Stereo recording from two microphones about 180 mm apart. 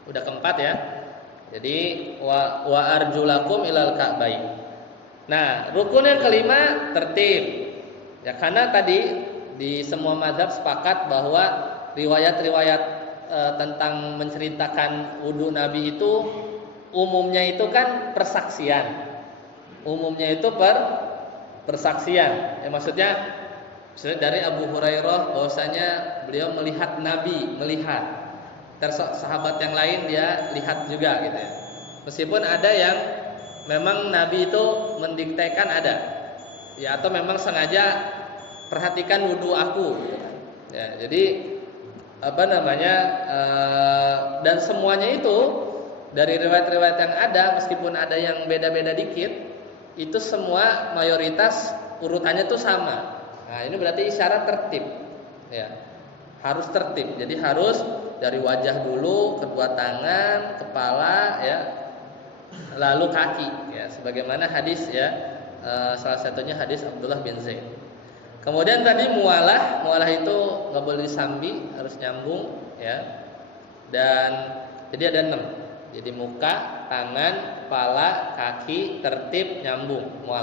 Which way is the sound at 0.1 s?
50° left (ahead or behind).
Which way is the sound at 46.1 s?
45° left (ahead or behind).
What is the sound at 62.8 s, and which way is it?
A man's voice, 50° left (ahead or behind).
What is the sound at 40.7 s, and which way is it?
A man's voice, 45° left (ahead or behind).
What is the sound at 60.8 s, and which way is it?
Mantra, 50° left (ahead or behind).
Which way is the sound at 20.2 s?
45° left (ahead or behind).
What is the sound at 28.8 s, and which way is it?
A man's voice, 50° left (ahead or behind).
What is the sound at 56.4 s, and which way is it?
A man's voice, 50° left (ahead or behind).